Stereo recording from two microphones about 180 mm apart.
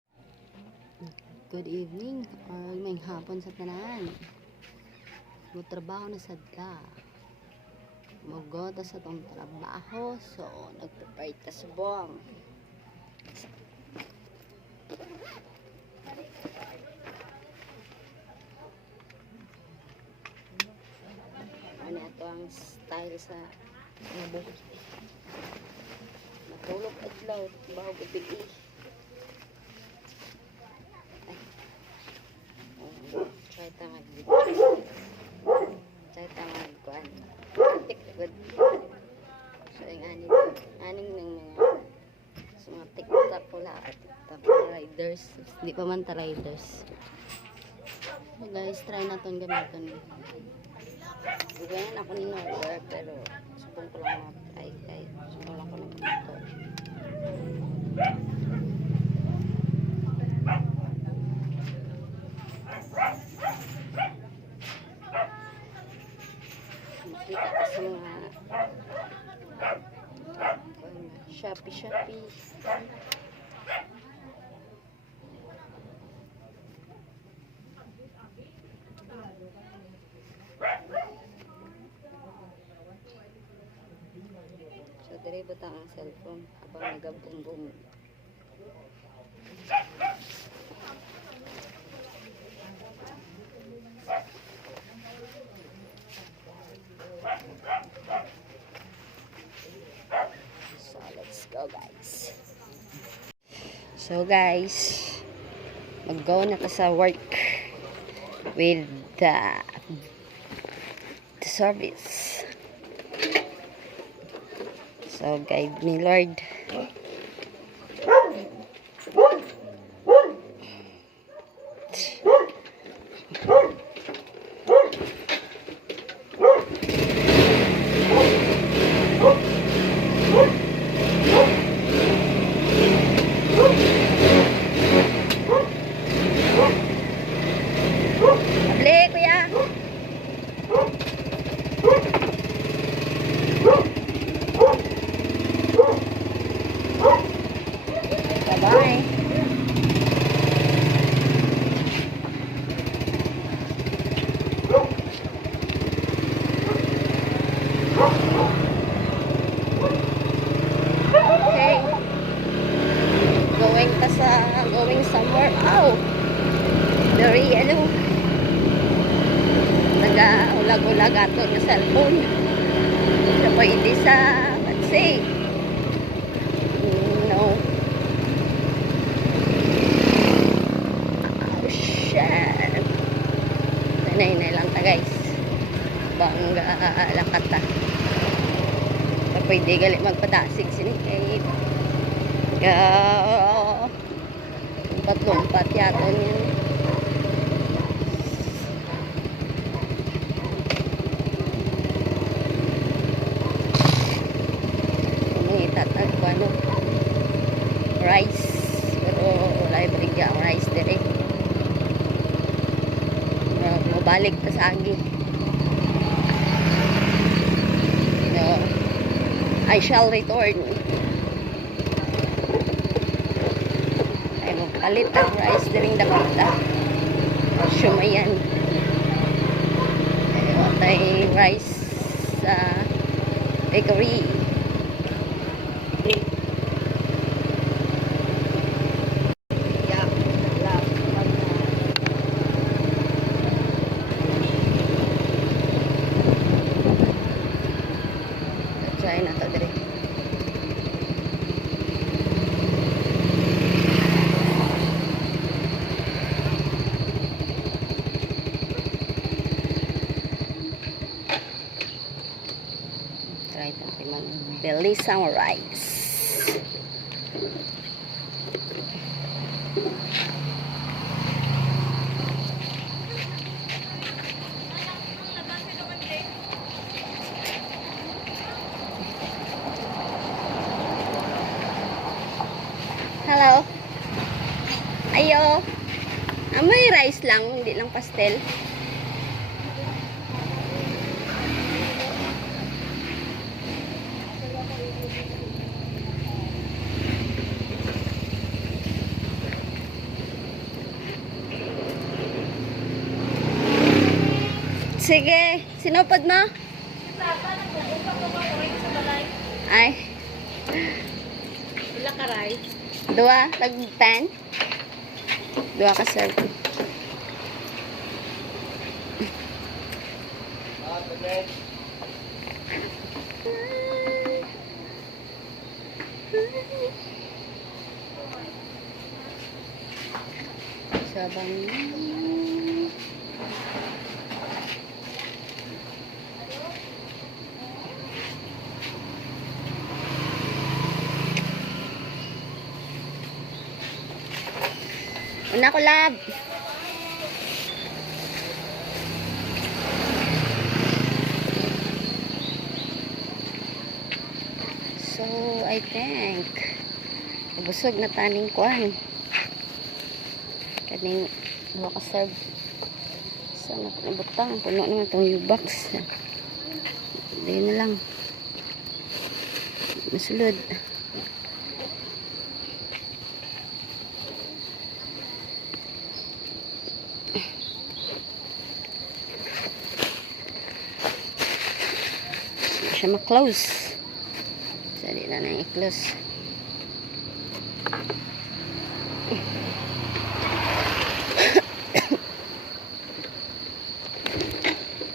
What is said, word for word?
Good evening or may hapon sa tanan. Magtrabaho na sad ka. Magota sa tong trabaho. So, nagprepare ka sa buwang. Ano ito ang style sa buhok. Natulog at loud. Baho gabig eh. Try tangag dito. Try tangag kuan. Tik good. So yung aning aning ng mga sa mga TikTok pula at TikTok riders. Hindi pa man ta riders. So guys, try natin gamiton. Ganyan ako ni work pero subong ko lang mag-try kay subong lang ko ng ito. Kita ko sa mga Shopee Shopee so dali ba ang cellphone habang nagabong-bong. So let's go guys. So guys, mag-go na ka sa work with the, the service. So guide me Lord. Bye. Okay. Going pa sa going somewhere. Oh. Very ano. Naga-ulag-ulag ato ng cellphone. So pwede sa let's say no. Nay lang ta guys. Bangga lakat ta. Pwede gali magpadasig sini kay uh, lumpat-lumpat yaton yun. Ini itatag ko ano, rice. Pero wala yung baligya ang rice dire. Mabalik pa sa agi. So, I shall return. Ay magpalit ang rice diring dakota. Shumayan. Ayun, tayo rice sa bakery. Try na ito dire. Try natin mag-belisang rice. Hello. Ayo. Amoy rice lang, hindi lang pastel. Sige, sinupod mo? Ay. Ilang ka rice? Dua, tag ten. Dua ka serve. Sabang una ko lab. So, I think busog na taning kuhan. Kaning makaserve. Sana ko nabutang. Puno naman itong box. Hindi na lang. Masulod. Siya ma-close. So, di na na i-close.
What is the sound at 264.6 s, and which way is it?
Cricket, 55° right (ahead or behind).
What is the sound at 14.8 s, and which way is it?
Zipper, 5° left (ahead or behind).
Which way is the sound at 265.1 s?
55° right (ahead or behind).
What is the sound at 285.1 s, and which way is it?
Speech, 60° right (ahead or behind).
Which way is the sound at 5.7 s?
25° right (ahead or behind).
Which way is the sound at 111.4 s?
45° right (ahead or behind).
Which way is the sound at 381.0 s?
45° left (ahead or behind).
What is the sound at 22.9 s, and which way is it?
Speech, 20° right (ahead or behind).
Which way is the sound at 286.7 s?
55° right (ahead or behind).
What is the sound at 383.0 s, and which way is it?
Speech, 50° right (ahead or behind).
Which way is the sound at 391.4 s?
70° right (ahead or behind).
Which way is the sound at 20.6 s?
Centre (ahead or behind).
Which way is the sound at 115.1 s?
40° right (ahead or behind).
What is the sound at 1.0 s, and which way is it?
Speech, 25° right (ahead or behind).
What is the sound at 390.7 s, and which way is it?
Vehicle, centre (ahead or behind).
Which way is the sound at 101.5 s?
20° right (ahead or behind).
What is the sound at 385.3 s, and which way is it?
Cricket, 55° right (ahead or behind).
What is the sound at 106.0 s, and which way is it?
Speech, 35° right (ahead or behind).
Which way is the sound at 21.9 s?
20° right (ahead or behind).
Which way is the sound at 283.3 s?
50° right (ahead or behind).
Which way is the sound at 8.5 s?
20° right (ahead or behind).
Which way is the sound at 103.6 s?
40° right (ahead or behind).